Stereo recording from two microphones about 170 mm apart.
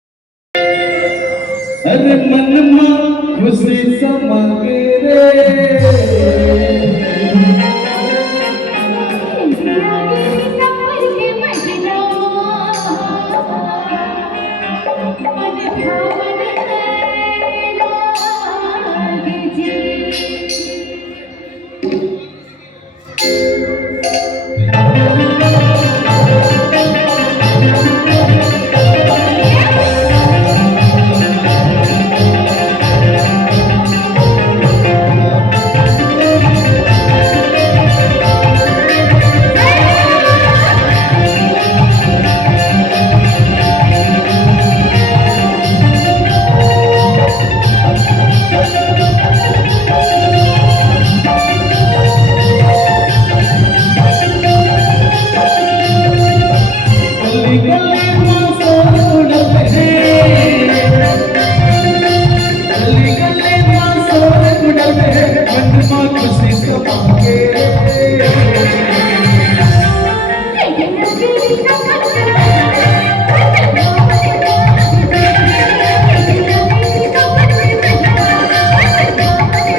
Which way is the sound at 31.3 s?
45° left (ahead or behind).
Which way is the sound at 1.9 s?
45° left (ahead or behind).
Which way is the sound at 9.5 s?
45° left (ahead or behind).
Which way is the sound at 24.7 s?
45° left (ahead or behind).